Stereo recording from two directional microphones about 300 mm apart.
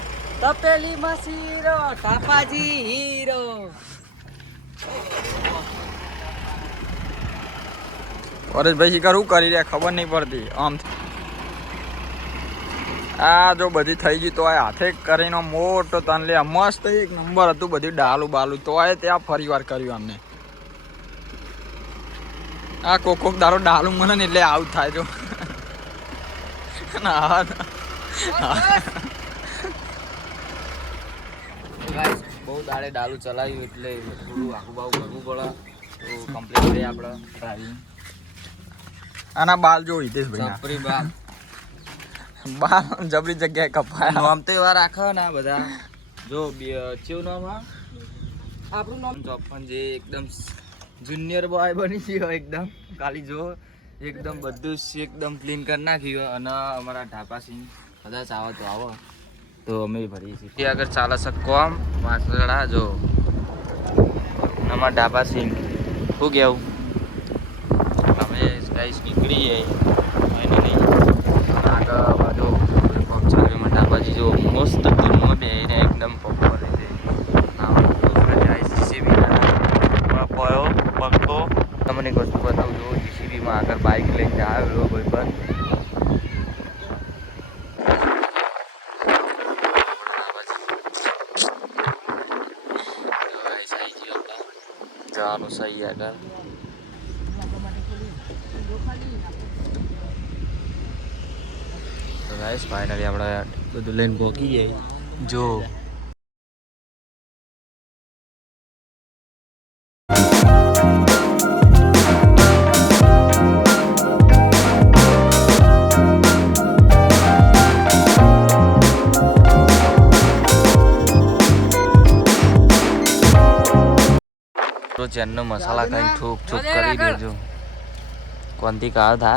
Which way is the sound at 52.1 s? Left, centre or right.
Centre.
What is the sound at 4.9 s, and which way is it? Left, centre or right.
Vehicle, right.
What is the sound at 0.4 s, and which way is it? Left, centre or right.
Speech, centre.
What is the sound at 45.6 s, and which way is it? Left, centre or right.
Speech, centre.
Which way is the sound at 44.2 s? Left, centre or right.
Centre.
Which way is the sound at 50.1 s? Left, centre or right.
Right.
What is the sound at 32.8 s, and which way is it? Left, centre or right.
Speech, centre.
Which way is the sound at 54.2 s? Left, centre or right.
Centre.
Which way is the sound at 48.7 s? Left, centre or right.
Centre.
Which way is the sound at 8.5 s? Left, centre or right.
Centre.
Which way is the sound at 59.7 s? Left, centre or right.
Centre.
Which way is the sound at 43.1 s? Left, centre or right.
Centre.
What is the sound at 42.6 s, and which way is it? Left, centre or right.
Speech, centre.